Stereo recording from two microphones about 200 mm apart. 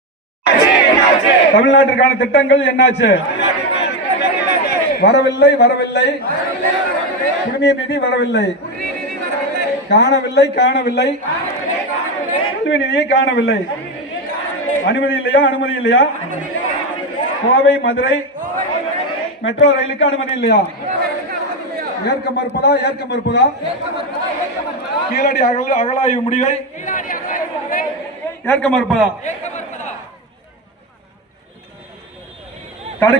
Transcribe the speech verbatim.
தமிழ்நாட்டிற்கான திட்டங்கள் என்னாச்சு? வரவில்லை வரவில்லை குடிநீர் நிதி வரவில்லை, காணவில்லை காணவில்லை கல்வி நிதியை காணவில்லை. அனுமதி இல்லையா? அனுமதி இல்லையா? கோவை மதுரை மெட்ரோ ரயிலுக்கு அனுமதி இல்லையா? ஏற்க மறுப்பதா? ஏற்க மறுப்பதா? கீழடி அகல அகலாய்வு முடிவை ஏற்க மறுப்பதா?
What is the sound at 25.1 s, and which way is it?
A man's voice, 45° left (ahead or behind).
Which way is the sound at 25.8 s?
35° left (ahead or behind).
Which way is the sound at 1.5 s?
70° left (ahead or behind).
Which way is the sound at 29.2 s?
35° left (ahead or behind).